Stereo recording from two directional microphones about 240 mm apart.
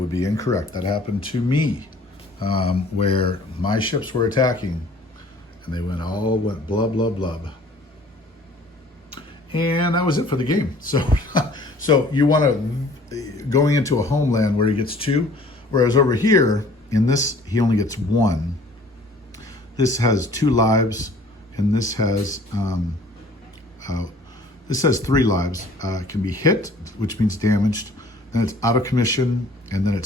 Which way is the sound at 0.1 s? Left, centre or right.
Centre.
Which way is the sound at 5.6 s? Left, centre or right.
Centre.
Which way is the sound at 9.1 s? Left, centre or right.
Left.